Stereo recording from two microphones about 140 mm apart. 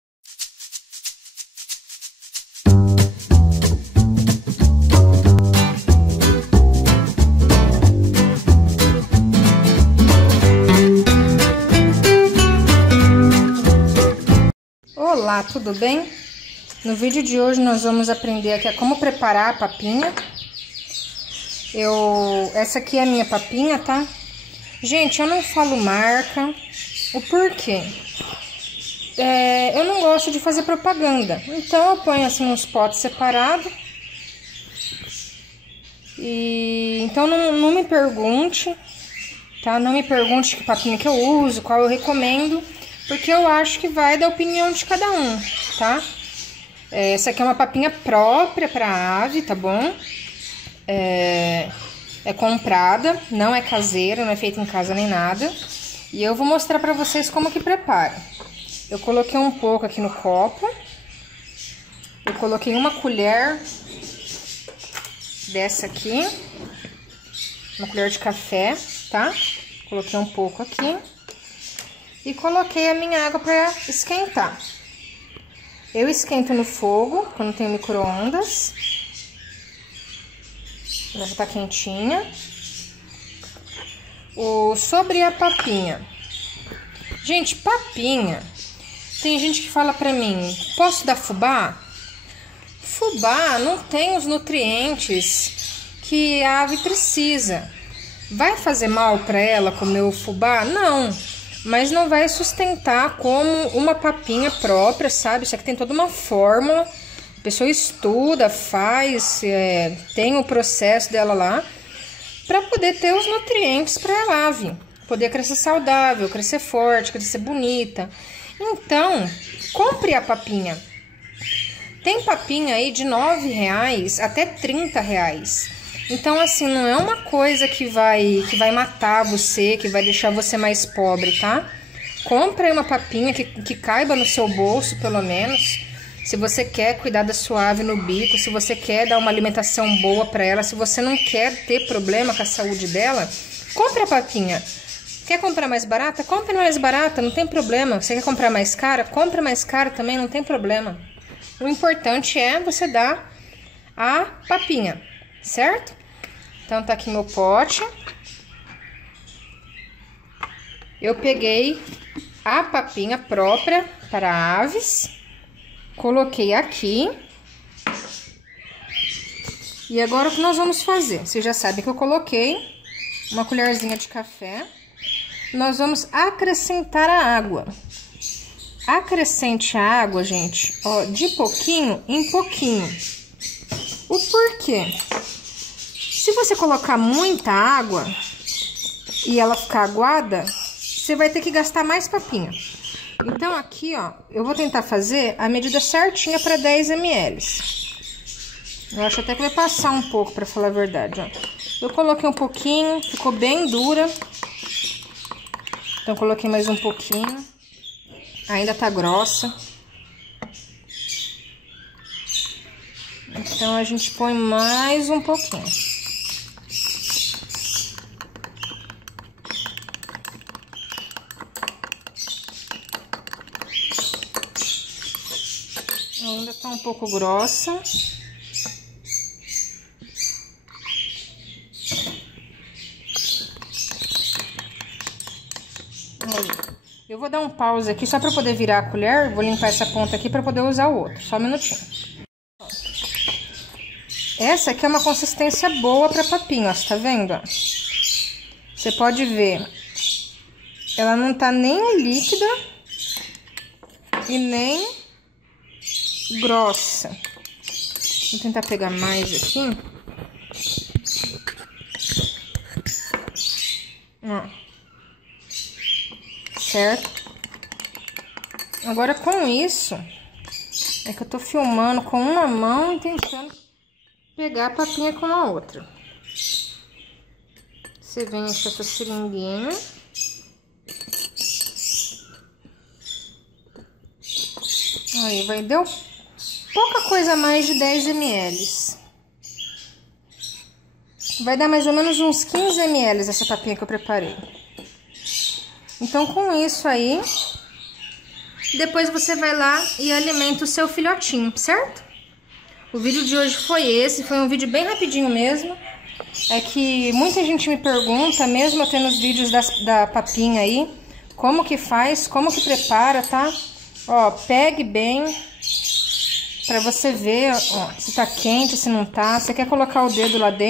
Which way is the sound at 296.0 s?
20° left (ahead or behind).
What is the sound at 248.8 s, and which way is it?
Speech, 10° left (ahead or behind).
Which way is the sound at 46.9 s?
Centre (ahead or behind).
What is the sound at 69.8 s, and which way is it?
A woman's voice, 20° left (ahead or behind).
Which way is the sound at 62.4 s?
15° left (ahead or behind).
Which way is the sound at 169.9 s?
10° left (ahead or behind).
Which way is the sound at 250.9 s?
10° left (ahead or behind).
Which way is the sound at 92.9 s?
5° left (ahead or behind).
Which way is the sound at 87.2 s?
Centre (ahead or behind).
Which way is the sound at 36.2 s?
10° left (ahead or behind).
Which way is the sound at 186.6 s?
10° left (ahead or behind).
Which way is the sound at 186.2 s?
5° right (ahead or behind).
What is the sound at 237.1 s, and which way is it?
Speech, 10° left (ahead or behind).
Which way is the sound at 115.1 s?
5° left (ahead or behind).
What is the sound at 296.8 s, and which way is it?
Speech, 5° left (ahead or behind).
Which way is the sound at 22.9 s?
5° left (ahead or behind).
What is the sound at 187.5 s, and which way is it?
A woman's voice, 15° left (ahead or behind).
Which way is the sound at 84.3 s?
10° left (ahead or behind).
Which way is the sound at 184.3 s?
15° left (ahead or behind).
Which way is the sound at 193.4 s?
15° left (ahead or behind).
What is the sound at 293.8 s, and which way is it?
Speech, 15° left (ahead or behind).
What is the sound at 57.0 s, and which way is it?
Speech, 20° left (ahead or behind).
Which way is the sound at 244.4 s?
15° left (ahead or behind).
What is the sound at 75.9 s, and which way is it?
A woman's voice, 15° left (ahead or behind).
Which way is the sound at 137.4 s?
5° left (ahead or behind).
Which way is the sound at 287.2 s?
30° left (ahead or behind).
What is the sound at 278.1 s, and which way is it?
Speech, 10° left (ahead or behind).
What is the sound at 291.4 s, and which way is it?
Speech, 25° left (ahead or behind).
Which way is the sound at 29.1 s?
15° left (ahead or behind).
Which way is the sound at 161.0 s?
5° left (ahead or behind).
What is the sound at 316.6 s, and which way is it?
A woman's voice, 10° left (ahead or behind).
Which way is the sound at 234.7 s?
5° right (ahead or behind).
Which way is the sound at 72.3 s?
10° left (ahead or behind).